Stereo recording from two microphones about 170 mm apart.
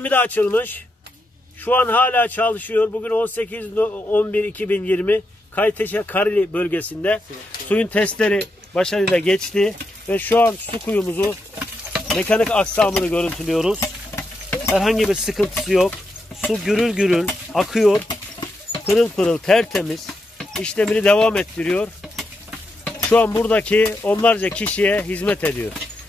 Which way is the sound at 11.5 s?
5° right (ahead or behind).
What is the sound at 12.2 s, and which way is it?
Speech, 5° left (ahead or behind).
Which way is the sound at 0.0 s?
10° left (ahead or behind).